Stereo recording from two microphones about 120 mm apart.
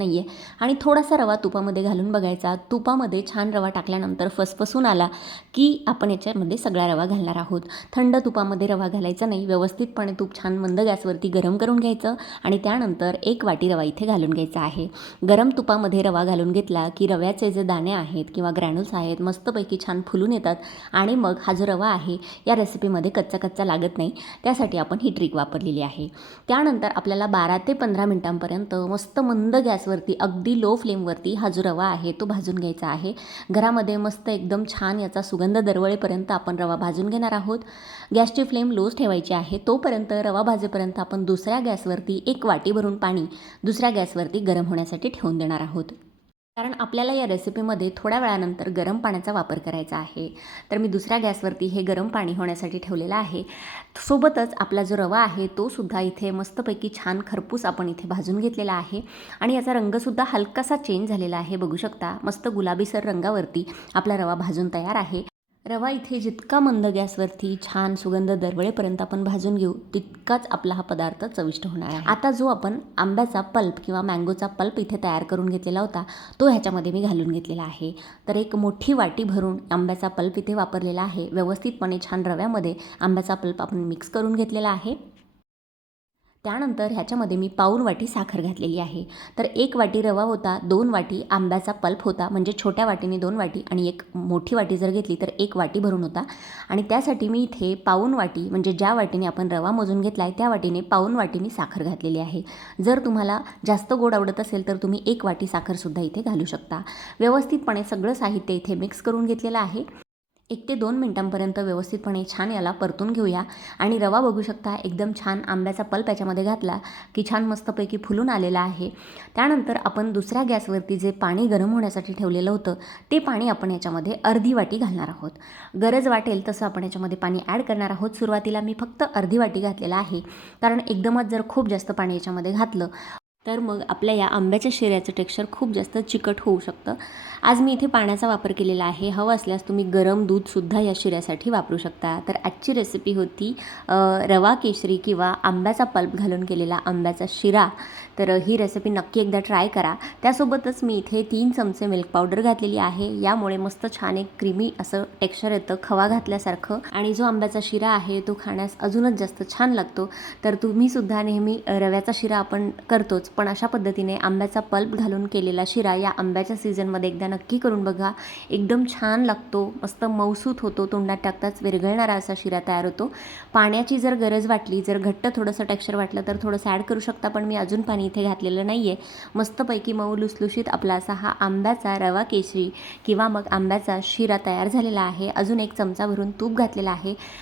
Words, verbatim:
नाही आहे आणि थोडासा रवा तुपामध्ये घालून बघायचा. तुपामध्ये छान रवा टाकल्यानंतर फसफसून आला की आपण याच्यामध्ये सगळा रवा घालणार आहोत. थंड तुपामध्ये रवा घालायचा नाही. व्यवस्थितपणे तूप छान मंद गॅसवरती गरम करून घ्यायचं आणि त्यानंतर एक वाटी रवा इथे घालून घ्यायचा आहे. गरम तुपामध्ये रवा घालून घेतला की रव्याचे जे दाणे आहेत किंवा ग्रॅन्युल्स आहेत मस्तपैकी छान फुलून येतात आणि मग हा जो रवा आहे या रेसिपीमध्ये कच्चा कच्चा लागत नाही. त्यासाठी आपण ही ट्रिक वापरलेली आहे. त्यानंतर आपल्याला बारा ते पंधरा मिनिटांपर्यंत मस्त मंद गॅसवरती अगदी लो फ्लेमवरती हा जो रवा आहे तो भाजून घ्यायचा आहे. घरामध्ये मस्त एकदम छान याचा सुगंध दरवळेपर्यंत आपण रवा भाजून घेणार आहोत. गॅसची फ्लेम लोच ठेवायची आहे. तोपर्यंत रवा भाजेपर्यंत आपण दुसऱ्या गॅसवरती एक वाटी भरून पाणी दुसऱ्या गॅसवरती गरम होण्यासाठी ठेवून देणार आहोत. कारण आपल्याला या रेसिपीमध्ये थोड्या वेळानंतर गरम पाण्याचा वापर करायचा आहे. तर मी दुसऱ्या गॅसवरती हे गरम पाणी होण्यासाठी ठेवलेलं आहे. सोबतच आपला जो रवा आहे तो सुद्धा इथे मस्तपैकी छान खरपूस आपण इथे भाजून घेतलेला आहे आणि याचा रंगसुद्धा हलकासा चेंज झालेला आहे. बघू शकता मस्त गुलाबीसर रंगावरती आपला रवा भाजून तयार आहे. रवा इथे जितका मंद गॅसवरती छान सुगंध दरवळेपर्यंत आपण भाजून घेऊ तितकाच आपला हा पदार्थ चविष्ट होणार आहे. आता जो आपण आंब्याचा पल्प किंवा मँगोचा पल्प इथे तयार करून घेतलेला होता तो ह्याच्यामध्ये मी घालून घेतलेला आहे. तर एक मोठी वाटी भरून आंब्याचा पल्प इथे वापरलेला आहे. व्यवस्थितपणे छान रव्यामध्ये आंब्याचा पल्प आपण मिक्स करून घेतलेला आहे. त्यानंतर ह्याच्यामध्ये मी पाऊण वाटी साखर घातलेली आहे. तर एक वाटी रवा होता, दोन वाटी आंब्याचा पल्प होता, म्हणजे छोट्या वाटीने दोन वाटी आणि एक मोठी वाटी जर घेतली तर एक वाटी भरून होता. आणि त्यासाठी मी इथे पाऊण वाटी म्हणजे ज्या वाटीने आपण रवा मोजून घेतला आहे त्या वाटीने पाऊण वाटी मी साखर घातलेली आहे. जर तुम्हाला जास्त गोड आवडत असेल तर तुम्ही एक वाटी साखरसुद्धा इथे घालू शकता. व्यवस्थितपणे सगळं साहित्य इथे मिक्स करून घेतलेलं आहे. एक ते दोन मिनटांपर्यंत व्यवस्थितपणे छान याला परतून घेऊया. आणि रवा बघू शकता एकदम छान आंब्याचा पल्प याच्यामध्ये घातला की छान मस्तपैकी फुलून आलेला आहे. त्यानंतर आपण दुसऱ्या गॅसवरती जे पाणी गरम होण्यासाठी ठेवलेलं होतं ते पाणी आपण याच्यामध्ये अर्धी वाटी घालणार आहोत. गरज वाटेल तसं आपण याच्यामध्ये पाणी ॲड करणार आहोत. सुरुवातीला मी फक्त अर्धी वाटी घातलेला आहे कारण एकदमच जर खूप जास्त पाणी याच्यामध्ये घातलं तर मग आपल्या या आंब्याच्या शिऱ्याचं टेक्स्चर खूप जास्त चिकट होऊ शकतं. आज मी इथे पाण्याचा वापर केलेला आहे. हवं असल्यास तुम्ही गरम दूधसुद्धा या शिऱ्यासाठी वापरू शकता. तर आजची रेसिपी होती रवा केशरी किंवा आंब्याचा पल्प घालून केलेला आंब्याचा शिरा. तर ही रेसिपी नक्की एकदा ट्राय करा. त्यासोबतच मी इथे तीन चमचे मिल्क पावडर घातलेली आहे. यामुळे मस्त छान एक क्रीमी असं टेक्स्चर येतं खवा घातल्यासारखं आणि जो आंब्याचा शिरा आहे तो खाण्यास अजूनच जास्त छान लागतो. तर तुम्हीसुद्धा नेहमी रव्याचा शिरा आपण करतोच पण अशा पद्धतीने आंब्याचा पल्प घालून केलेला शिरा या आंब्याच्या सीझनमध्ये एकदा नक्की करून बघा. एकदम छान लागतो, मस्त मऊसूत होतो, तोंडात टाकताच विरघळणारा असा शिरा तयार होतो. पाण्याची जर गरज वाटली, जर घट्ट थोडंसं टेक्स्चर वाटलं तर थोडंसं ॲड करू शकता पण मी अजून पाणी इथे घातलेलं नाही आहे. मस्तपैकी मऊ लुसलुशीत आपला असा हा आंब्याचा रवा केशरी किंवा मग आंब्याचा शिरा तयार झालेला आहे. अजून एक चमचा भरून तूप घातलेला आहे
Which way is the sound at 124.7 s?
35° right (ahead or behind).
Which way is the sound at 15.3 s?
55° right (ahead or behind).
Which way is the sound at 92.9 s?
30° right (ahead or behind).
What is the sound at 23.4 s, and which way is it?
A woman's voice, 45° right (ahead or behind).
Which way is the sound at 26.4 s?
40° right (ahead or behind).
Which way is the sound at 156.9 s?
45° right (ahead or behind).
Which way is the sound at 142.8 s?
45° right (ahead or behind).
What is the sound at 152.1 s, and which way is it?
A woman's voice, 45° right (ahead or behind).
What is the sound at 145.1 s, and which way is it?
A woman's voice, 20° right (ahead or behind).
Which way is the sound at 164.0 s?
25° right (ahead or behind).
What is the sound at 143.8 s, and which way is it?
A woman's voice, 25° right (ahead or behind).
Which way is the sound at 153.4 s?
20° right (ahead or behind).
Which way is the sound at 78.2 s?
40° right (ahead or behind).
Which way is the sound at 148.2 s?
30° right (ahead or behind).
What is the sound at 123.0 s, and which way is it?
A woman's voice, 25° right (ahead or behind).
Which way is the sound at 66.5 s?
80° right.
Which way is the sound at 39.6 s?
30° right (ahead or behind).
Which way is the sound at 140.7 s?
45° right (ahead or behind).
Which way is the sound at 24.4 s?
40° right (ahead or behind).